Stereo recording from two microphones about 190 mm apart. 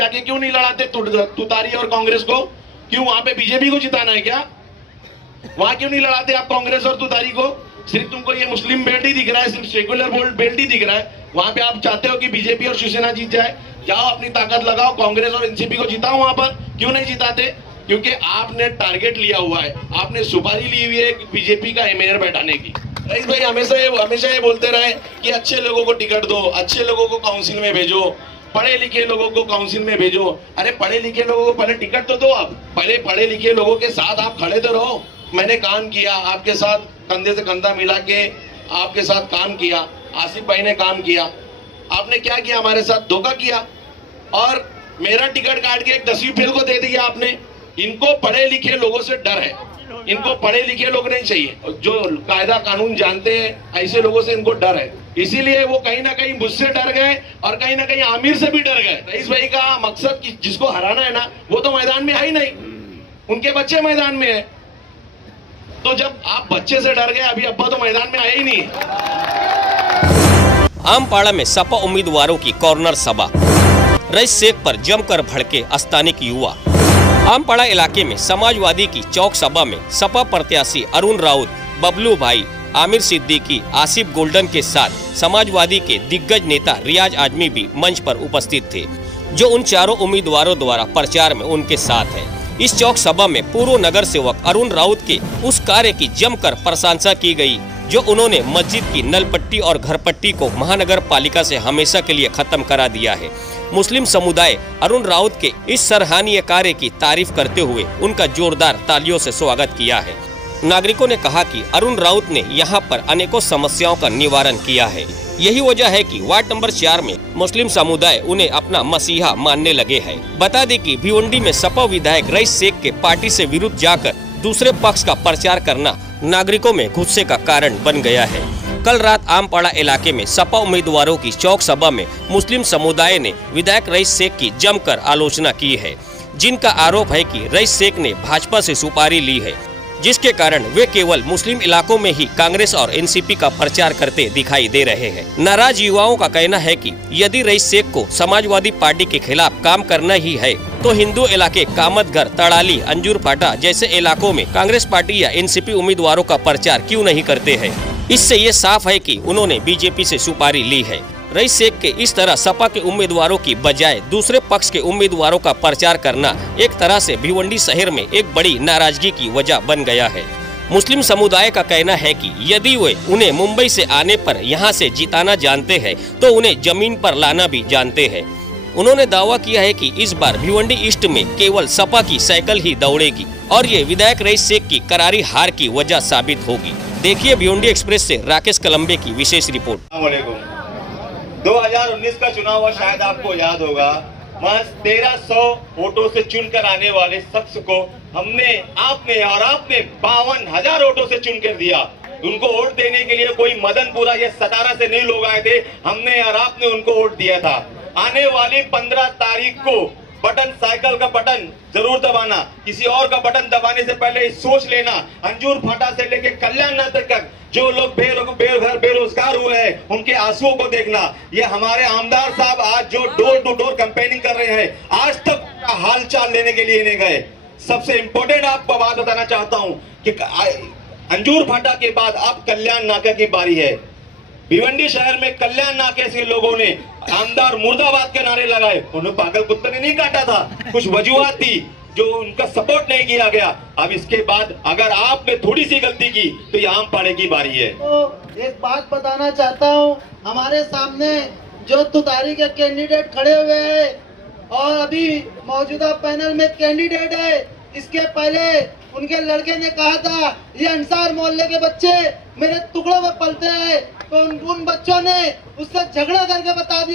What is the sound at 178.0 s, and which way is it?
Speech, centre (ahead or behind).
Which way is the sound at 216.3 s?
40° right (ahead or behind).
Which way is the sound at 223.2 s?
35° right (ahead or behind).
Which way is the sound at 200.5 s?
40° right (ahead or behind).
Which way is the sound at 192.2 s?
40° right (ahead or behind).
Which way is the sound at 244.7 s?
35° right (ahead or behind).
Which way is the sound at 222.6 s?
45° right (ahead or behind).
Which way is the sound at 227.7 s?
35° right (ahead or behind).